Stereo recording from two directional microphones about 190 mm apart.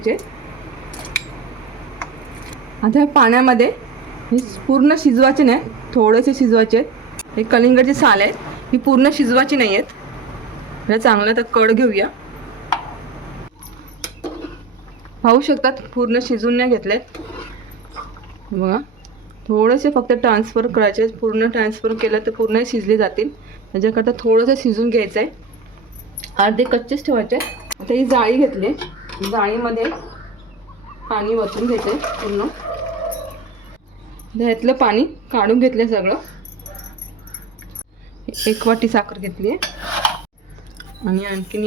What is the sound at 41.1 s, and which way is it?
Speech, 55° right (ahead or behind).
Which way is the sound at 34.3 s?
40° right (ahead or behind).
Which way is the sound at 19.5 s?
45° right (ahead or behind).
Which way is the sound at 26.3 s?
40° right (ahead or behind).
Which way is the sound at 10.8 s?
60° right (ahead or behind).